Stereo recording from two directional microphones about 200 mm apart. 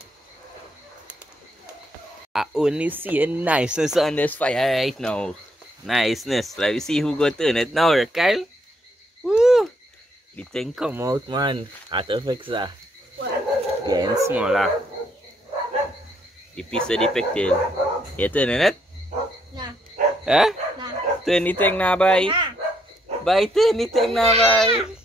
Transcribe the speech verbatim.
I only see a niceness on this fire right now. Niceness. Let me see who go turn it now, Kyle. Woo! The thing come out, man. How to fix that? What? Getting smaller. The piece of the pigtail. You turning it? Nah. Huh? Nah. Turn the thing now, boy. Nah. Boy, turn the thing now, boy.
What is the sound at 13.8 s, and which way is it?
Speech, 20° right (ahead or behind).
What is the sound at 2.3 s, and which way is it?
Speech, centre (ahead or behind).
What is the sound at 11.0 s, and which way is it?
Speech, 15° right (ahead or behind).